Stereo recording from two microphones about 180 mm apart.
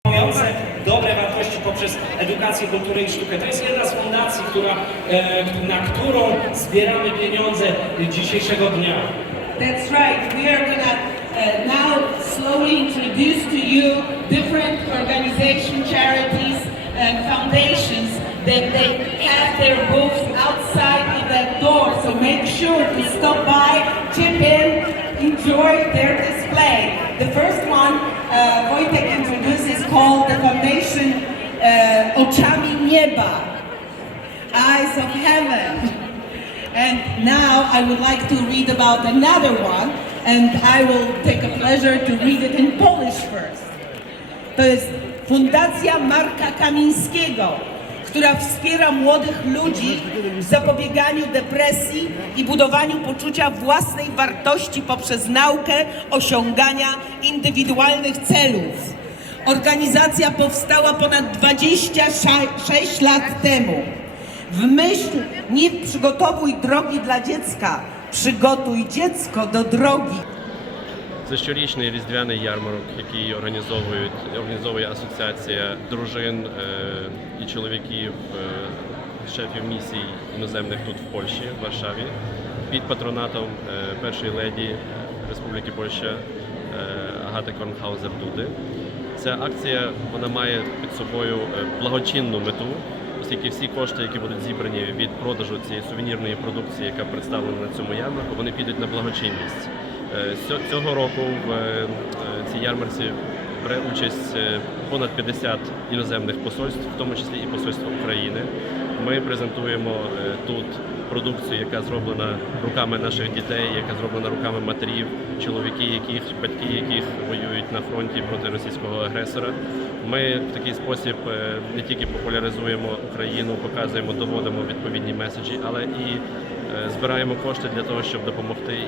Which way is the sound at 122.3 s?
15° right (ahead or behind).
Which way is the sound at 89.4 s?
10° right (ahead or behind).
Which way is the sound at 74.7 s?
10° right (ahead or behind).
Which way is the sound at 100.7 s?
10° right (ahead or behind).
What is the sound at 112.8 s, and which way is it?
Speech, 15° right (ahead or behind).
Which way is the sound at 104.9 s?
15° right (ahead or behind).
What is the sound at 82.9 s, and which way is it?
Speech, 10° right (ahead or behind).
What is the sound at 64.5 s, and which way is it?
A woman's voice, 30° right (ahead or behind).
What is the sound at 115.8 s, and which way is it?
Speech, 60° right (ahead or behind).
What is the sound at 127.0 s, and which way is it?
Speech, 15° right (ahead or behind).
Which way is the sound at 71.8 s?
10° right (ahead or behind).